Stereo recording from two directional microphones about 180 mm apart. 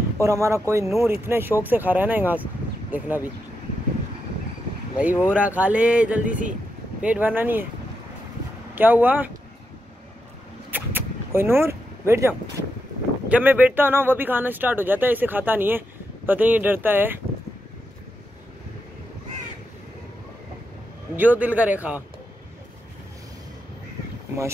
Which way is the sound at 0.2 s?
15° right (ahead or behind).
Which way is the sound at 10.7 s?
10° right (ahead or behind).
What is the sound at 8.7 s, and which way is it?
Speech, 10° right (ahead or behind).